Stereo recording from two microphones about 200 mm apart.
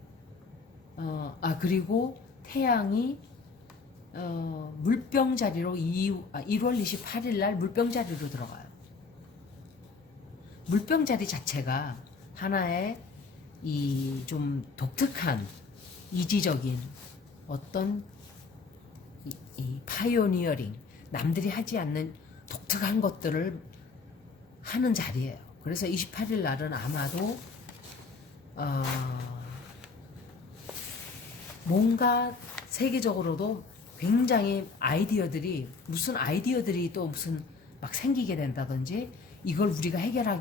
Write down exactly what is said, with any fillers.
어, 아 그리고 태양이 어, 물병 자리로 이, 아, 일월 이십팔일 날 물병 자리로 들어가요. 물병 자리 자체가 하나의 이 좀 독특한 이지적인 어떤 이, 이 파이오니어링, 남들이 하지 않는 독특한 것들을 하는 자리예요. 그래서 이십팔일 날은 아마도 어, 뭔가 세계적으로도 굉장히 아이디어들이 무슨 아이디어들이 또 무슨 막 생기게 된다든지 이걸 우리가 해결하기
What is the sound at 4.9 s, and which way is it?
Speech, 45° left (ahead or behind).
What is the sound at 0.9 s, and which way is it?
Speech, 45° left (ahead or behind).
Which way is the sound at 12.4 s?
45° left (ahead or behind).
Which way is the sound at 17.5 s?
45° left (ahead or behind).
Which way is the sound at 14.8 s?
50° left (ahead or behind).